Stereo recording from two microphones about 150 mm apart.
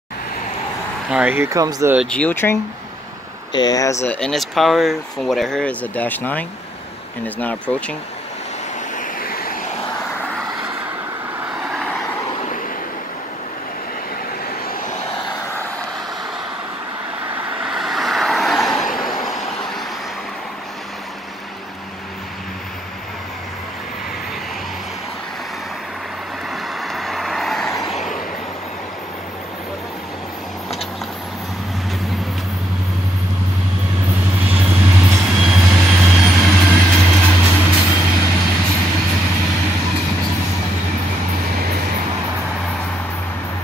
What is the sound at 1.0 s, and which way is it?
Speech, 10° right (ahead or behind).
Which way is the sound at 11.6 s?
Centre (ahead or behind).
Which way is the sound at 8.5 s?
55° left (ahead or behind).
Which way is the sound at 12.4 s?
65° left (ahead or behind).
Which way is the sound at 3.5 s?
25° left (ahead or behind).